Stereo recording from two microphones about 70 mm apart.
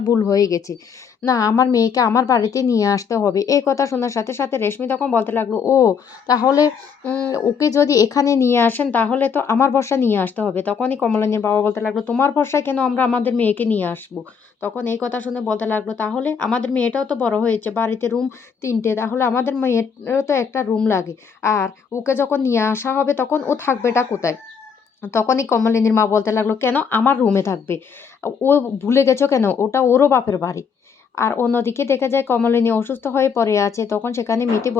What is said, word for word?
ভুল হয়ে গেছে। না, আমার মেয়েকে আমার বাড়িতে নিয়ে আসতে হবে। এই কথা শোনার সাথে, সাথে রেশমি তখন বলতে লাগলো, ও তাহলে উম ওকে যদি এখানে নিয়ে আসেন তাহলে তো আমার বাসায় নিয়ে আসতে হবে। তখনই কমলানীর বাবা বলতে লাগলো, তোমার বাসায় কেন আমরা আমাদের মেয়েকে নিয়ে আসবো? তখন এই কথা শুনে বলতে লাগলো, তাহলে আমাদের মেয়েটাও তো বড় হয়েছে, বাড়িতে রুম তিনটে, তাহলে আমাদের মেয়েরও তো একটা রুম লাগে। আর ওকে যখন নিয়ে আসা হবে তখন ও থাকবেটা কোথায়? তখনই কমলিনীর মা বলতে লাগলো, কেন আমার রুমে থাকবে? ও ভুলে গেছো কেন? ওটা ওরও বাপের বাড়ি। আর অন্যদিকে দেখা যায় কমলিনী অসুস্থ হয়ে পড়ে আছে। তখন সেখানে মিটি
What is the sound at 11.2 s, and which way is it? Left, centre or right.
Speech, left.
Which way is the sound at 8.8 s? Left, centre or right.
Left.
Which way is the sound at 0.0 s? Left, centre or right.
Left.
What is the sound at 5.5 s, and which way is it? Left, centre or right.
Speech, left.